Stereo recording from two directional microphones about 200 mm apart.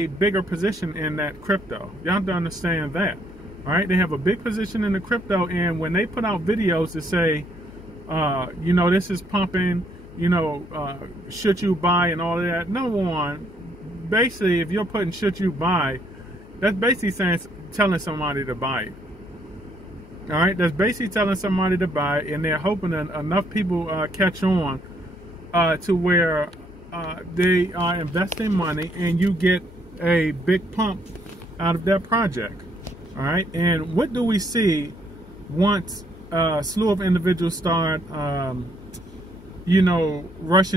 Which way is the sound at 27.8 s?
20° right (ahead or behind).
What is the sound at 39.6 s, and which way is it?
Speech, 20° right (ahead or behind).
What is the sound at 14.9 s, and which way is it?
Speech, 15° right (ahead or behind).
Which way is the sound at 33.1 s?
15° right (ahead or behind).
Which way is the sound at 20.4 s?
15° right (ahead or behind).